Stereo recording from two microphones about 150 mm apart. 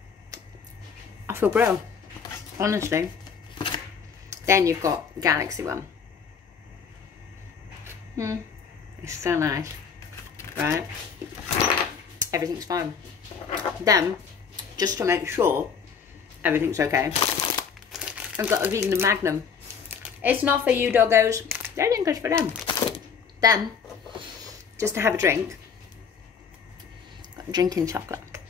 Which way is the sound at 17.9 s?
5° right (ahead or behind).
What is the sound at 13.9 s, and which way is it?
Speech, 25° right (ahead or behind).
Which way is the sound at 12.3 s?
20° right (ahead or behind).